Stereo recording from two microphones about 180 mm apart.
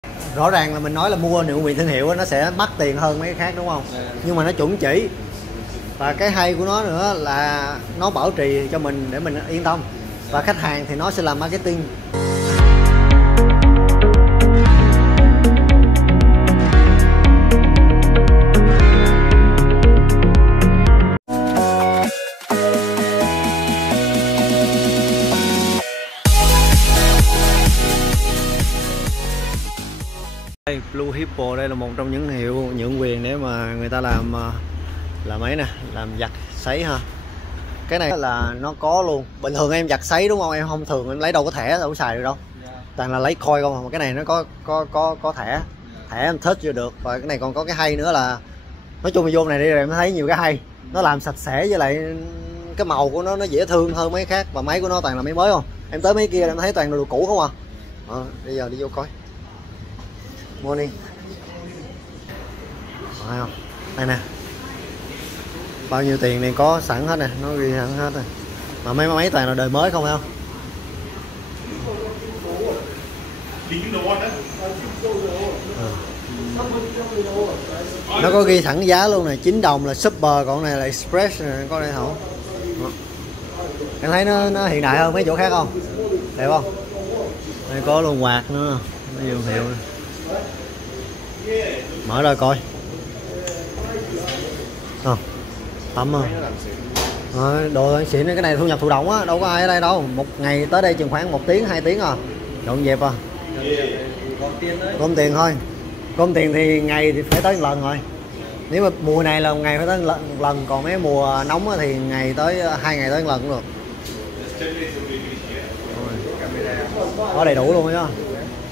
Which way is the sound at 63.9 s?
15° right (ahead or behind).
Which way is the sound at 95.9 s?
10° right (ahead or behind).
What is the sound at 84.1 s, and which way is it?
Speech, 10° left (ahead or behind).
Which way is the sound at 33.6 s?
15° right (ahead or behind).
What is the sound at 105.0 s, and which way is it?
Speech, 20° right (ahead or behind).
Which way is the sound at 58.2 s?
Centre (ahead or behind).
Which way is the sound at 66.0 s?
15° right (ahead or behind).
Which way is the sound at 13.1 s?
Centre (ahead or behind).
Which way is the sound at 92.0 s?
5° right (ahead or behind).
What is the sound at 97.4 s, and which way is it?
A man's voice, 20° left (ahead or behind).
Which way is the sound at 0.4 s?
5° right (ahead or behind).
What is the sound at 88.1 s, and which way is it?
Speech, 25° right (ahead or behind).